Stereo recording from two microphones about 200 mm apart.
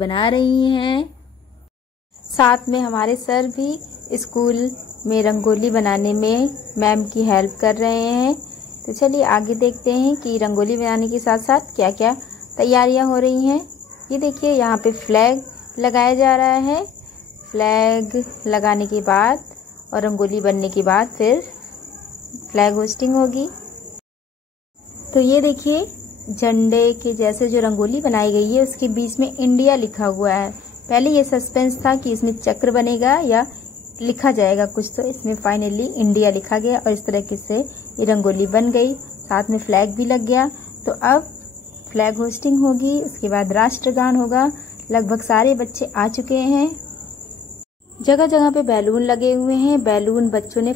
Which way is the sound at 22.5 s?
Centre (ahead or behind).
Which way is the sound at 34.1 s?
15° left (ahead or behind).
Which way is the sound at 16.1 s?
Centre (ahead or behind).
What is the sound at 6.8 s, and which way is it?
Speech, 15° left (ahead or behind).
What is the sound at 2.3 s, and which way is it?
Speech, 20° left (ahead or behind).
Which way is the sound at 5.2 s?
15° left (ahead or behind).